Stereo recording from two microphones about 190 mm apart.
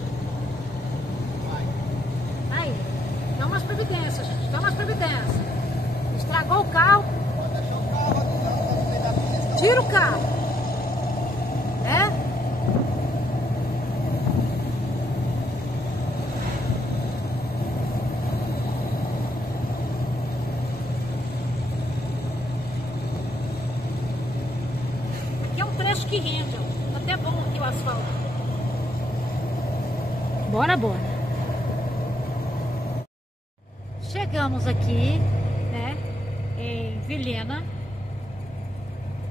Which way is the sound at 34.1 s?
Centre (ahead or behind).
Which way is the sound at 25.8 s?
30° left (ahead or behind).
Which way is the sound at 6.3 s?
20° left (ahead or behind).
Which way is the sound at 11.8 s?
15° left (ahead or behind).